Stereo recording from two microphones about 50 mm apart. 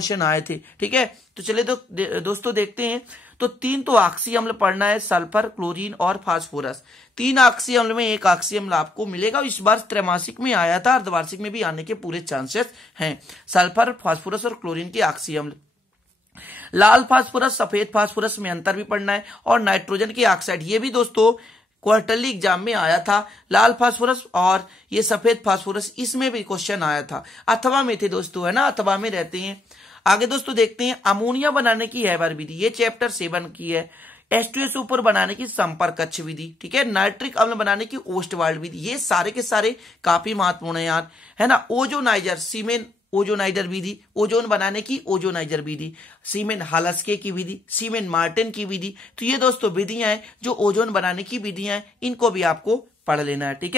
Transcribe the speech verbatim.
Question आए थे। ठीक है, तो चलिए दो, दोस्तों देखते हैं। तो तीन तो ऑक्सी अम्ल पढ़ना है, सल्फर, क्लोरीन और फास्फोरस। तीन ऑक्सी अम्ल में एक ऑक्सी अम्ल आपको मिलेगा। इस बार त्रैमासिक में आया था, अर्धवार्षिक में भी आने के पूरे चांसेस हैं। सल्फर, फास्फोरस और क्लोरीन के ऑक्सी अम्ल। लाल फास्फोरस, सफेद फास्फोरस में अंतर भी पढ़ना है। और नाइट्रोजन के ऑक्साइड, ये भी दोस्तों क्वार्टरली एग्जाम में आया था। लाल फास्फोरस और ये सफेद फास्फोरस, इसमें भी क्वेश्चन आया था। अथवा में थे दोस्तों, है ना, अथवा में रहते हैं। आगे दोस्तों देखते हैं अमोनिया बनाने की हैबर विधि, ये चैप्टर सेवन की है। H two S O four बनाने की संपर्क कक्ष विधि। ठीक है, नाइट्रिक अम्ल बनाने की ओस्टवाल्ड विधि। ये सारे के सारे काफी महत्वपूर्ण है यार, है ना। ओजोनाइजर, सीमेन ओजोनाइजर विधि, ओजोन बनाने की ओजोनाइजर विधि। सीमेन हालस्के की विधि, सीमेन मार्टिन की विधि। तो ये दोस्तों विधियां हैं जो ओजोन बनाने की विधियां हैं, इनको भी आपको पढ़ लेना है। ठीक है।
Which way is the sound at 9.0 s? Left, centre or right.
Left.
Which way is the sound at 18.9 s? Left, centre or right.
Centre.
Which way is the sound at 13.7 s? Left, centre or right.
Right.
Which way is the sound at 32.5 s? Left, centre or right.
Centre.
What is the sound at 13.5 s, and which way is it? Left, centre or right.
Speech, centre.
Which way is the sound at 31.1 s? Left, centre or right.
Right.